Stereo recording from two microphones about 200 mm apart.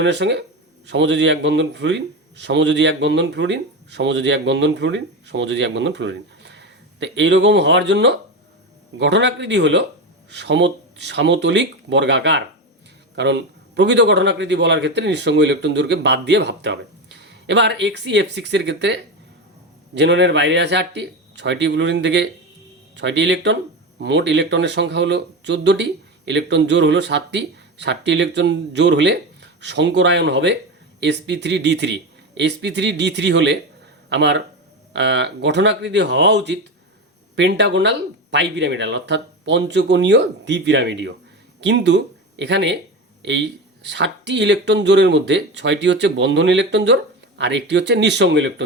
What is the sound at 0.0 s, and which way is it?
Speech, 60° right (ahead or behind).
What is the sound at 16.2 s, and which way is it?
Speech, 60° right (ahead or behind).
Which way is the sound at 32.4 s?
60° right (ahead or behind).